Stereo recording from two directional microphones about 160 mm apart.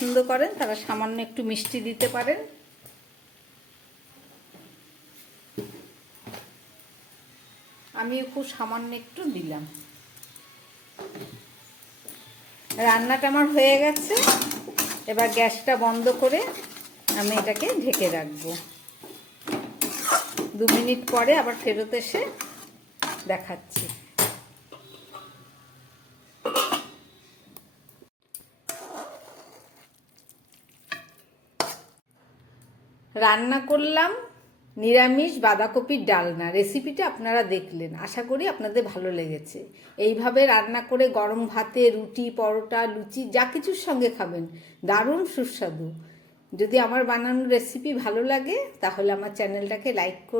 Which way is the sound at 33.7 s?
15° left (ahead or behind).